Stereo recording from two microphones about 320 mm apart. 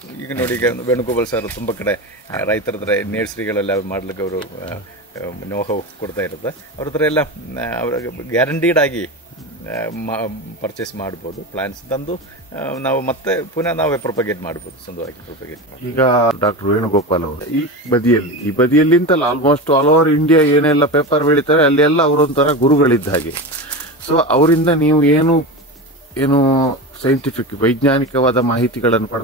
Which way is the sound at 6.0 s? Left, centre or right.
Centre.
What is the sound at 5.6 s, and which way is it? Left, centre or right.
Speech, left.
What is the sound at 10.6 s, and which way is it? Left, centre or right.
Speech, centre.